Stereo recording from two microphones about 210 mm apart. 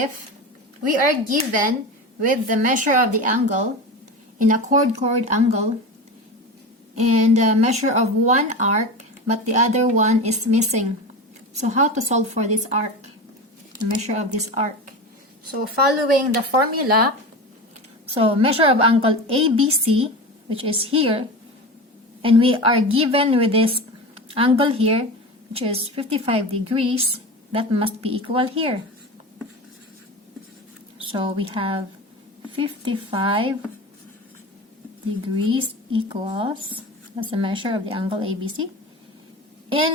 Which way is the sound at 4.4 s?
35° right (ahead or behind).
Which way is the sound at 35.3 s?
25° right (ahead or behind).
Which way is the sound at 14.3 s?
35° right (ahead or behind).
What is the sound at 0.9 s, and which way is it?
Speech, 40° right (ahead or behind).